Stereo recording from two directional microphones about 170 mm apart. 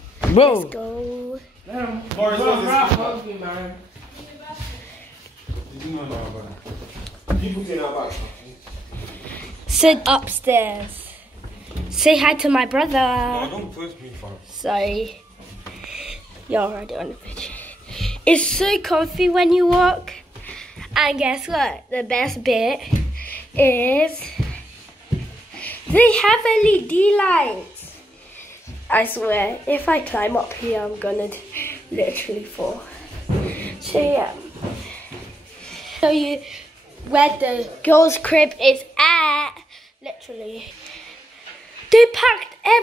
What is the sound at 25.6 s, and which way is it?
A woman's voice, 10° left (ahead or behind).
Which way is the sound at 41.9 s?
Centre (ahead or behind).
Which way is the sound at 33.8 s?
10° right (ahead or behind).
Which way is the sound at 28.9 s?
10° left (ahead or behind).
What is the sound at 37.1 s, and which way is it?
A woman's voice, 10° right (ahead or behind).